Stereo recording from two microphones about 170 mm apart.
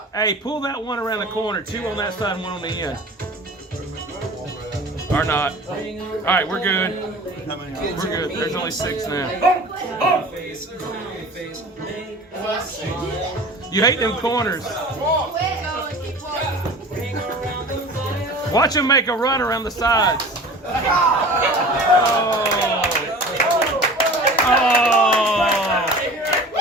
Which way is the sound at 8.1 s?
20° left (ahead or behind).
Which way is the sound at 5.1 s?
15° left (ahead or behind).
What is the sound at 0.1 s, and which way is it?
A man's voice, 25° left (ahead or behind).